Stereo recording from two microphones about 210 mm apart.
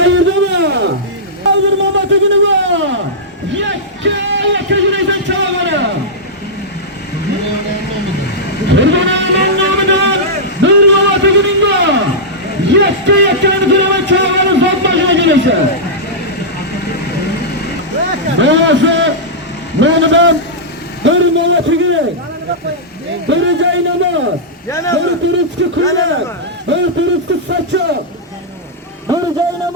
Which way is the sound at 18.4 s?
60° right (ahead or behind).